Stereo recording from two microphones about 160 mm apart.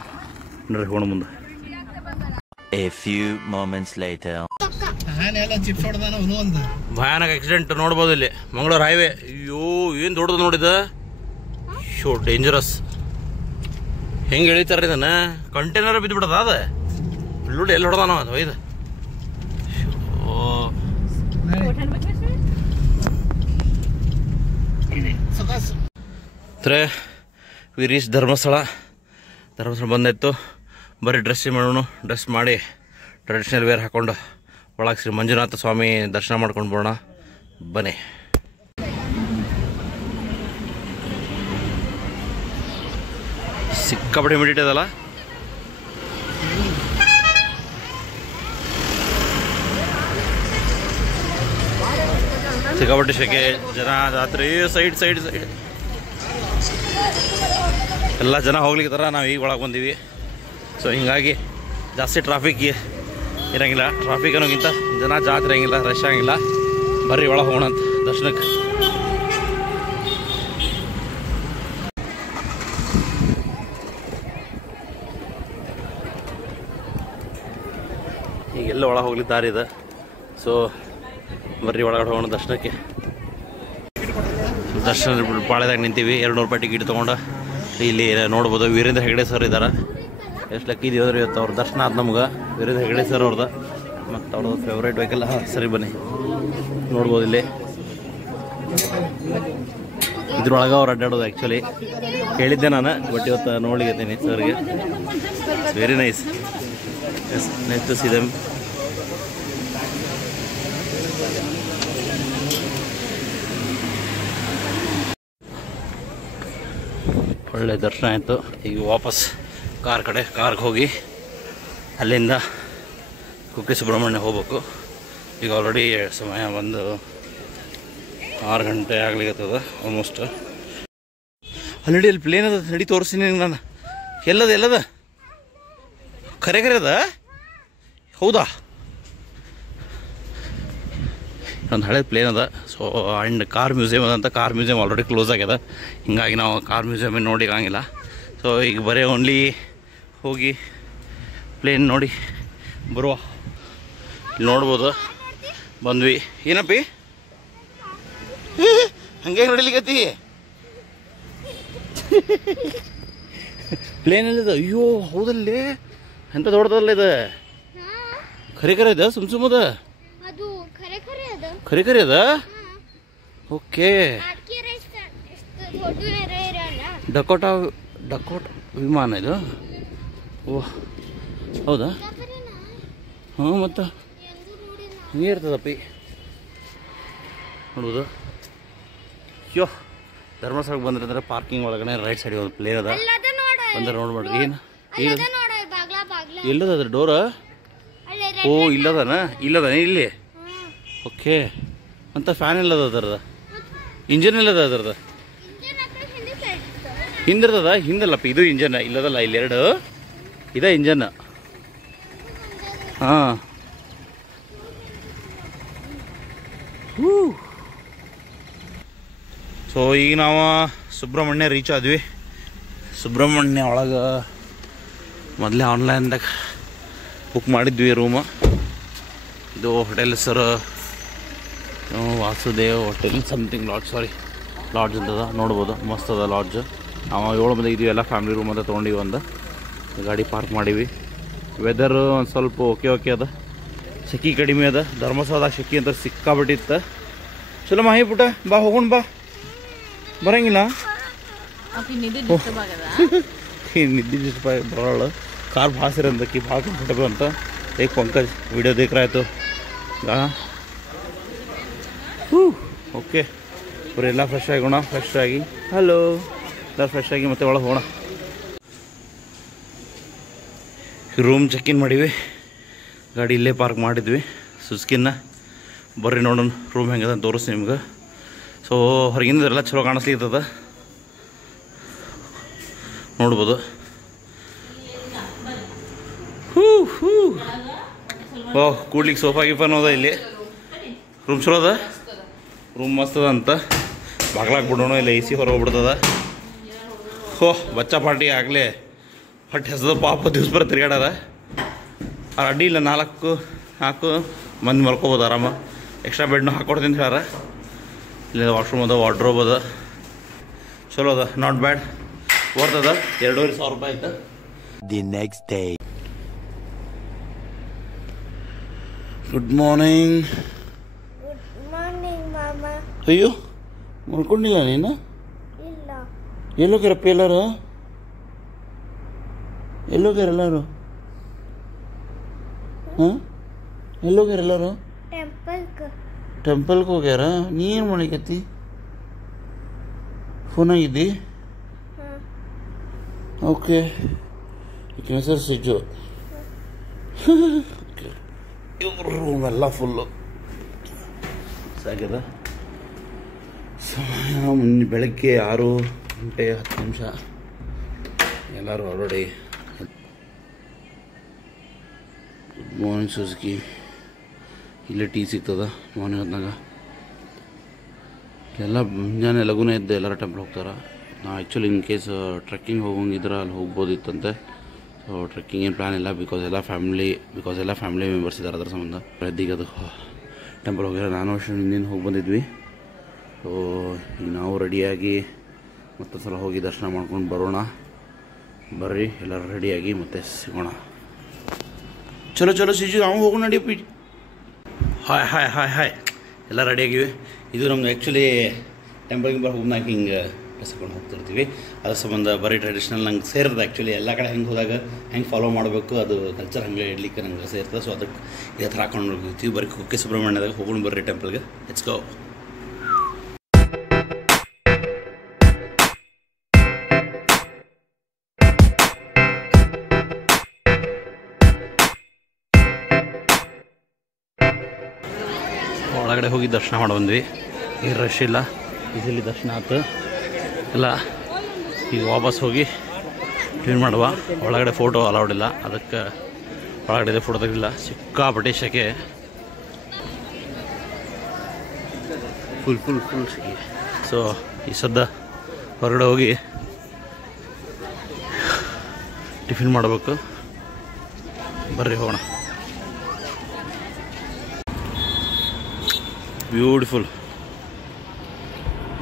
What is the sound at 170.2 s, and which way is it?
Children playing, 60° right (ahead or behind).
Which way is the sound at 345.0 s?
35° right (ahead or behind).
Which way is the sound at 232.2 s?
30° right (ahead or behind).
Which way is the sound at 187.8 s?
30° right (ahead or behind).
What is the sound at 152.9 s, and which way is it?
Speech, 40° right (ahead or behind).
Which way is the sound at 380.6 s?
10° right (ahead or behind).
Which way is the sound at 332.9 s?
35° right (ahead or behind).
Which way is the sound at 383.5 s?
20° right (ahead or behind).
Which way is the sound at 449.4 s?
10° right (ahead or behind).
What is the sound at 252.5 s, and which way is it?
Speech, 20° right (ahead or behind).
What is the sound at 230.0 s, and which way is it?
Speech, 15° right (ahead or behind).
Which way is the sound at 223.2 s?
5° right (ahead or behind).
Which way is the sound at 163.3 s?
25° right (ahead or behind).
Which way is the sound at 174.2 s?
70° right (ahead or behind).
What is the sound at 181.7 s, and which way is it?
Speech, 35° right (ahead or behind).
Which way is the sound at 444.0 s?
10° right (ahead or behind).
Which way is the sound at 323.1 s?
30° right (ahead or behind).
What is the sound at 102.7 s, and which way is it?
A man's voice, 5° left (ahead or behind).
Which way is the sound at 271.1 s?
10° right (ahead or behind).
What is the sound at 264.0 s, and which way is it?
Speech, 15° right (ahead or behind).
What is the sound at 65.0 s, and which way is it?
Speech, 20° right (ahead or behind).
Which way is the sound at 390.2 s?
10° right (ahead or behind).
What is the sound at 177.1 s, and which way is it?
Speech, 25° right (ahead or behind).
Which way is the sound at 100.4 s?
25° right (ahead or behind).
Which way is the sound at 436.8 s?
10° right (ahead or behind).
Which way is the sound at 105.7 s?
5° left (ahead or behind).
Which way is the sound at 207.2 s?
30° right (ahead or behind).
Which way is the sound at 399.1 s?
85° right.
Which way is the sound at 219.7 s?
10° right (ahead or behind).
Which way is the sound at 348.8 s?
15° right (ahead or behind).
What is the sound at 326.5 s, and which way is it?
A man's voice, 30° right (ahead or behind).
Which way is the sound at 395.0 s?
10° right (ahead or behind).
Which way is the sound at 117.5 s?
Centre (ahead or behind).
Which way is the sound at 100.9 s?
5° right (ahead or behind).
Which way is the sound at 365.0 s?
5° right (ahead or behind).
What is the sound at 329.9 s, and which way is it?
Speech, 35° right (ahead or behind).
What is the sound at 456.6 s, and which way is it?
Speech, 5° left (ahead or behind).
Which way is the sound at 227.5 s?
10° right (ahead or behind).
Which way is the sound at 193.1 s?
50° right (ahead or behind).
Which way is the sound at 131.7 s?
5° right (ahead or behind).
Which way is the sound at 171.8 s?
30° right (ahead or behind).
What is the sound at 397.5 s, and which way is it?
Speech, 45° right (ahead or behind).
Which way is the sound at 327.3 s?
30° right (ahead or behind).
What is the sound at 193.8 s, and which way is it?
A child's voice, 25° right (ahead or behind).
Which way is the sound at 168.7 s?
35° right (ahead or behind).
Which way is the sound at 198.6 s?
25° right (ahead or behind).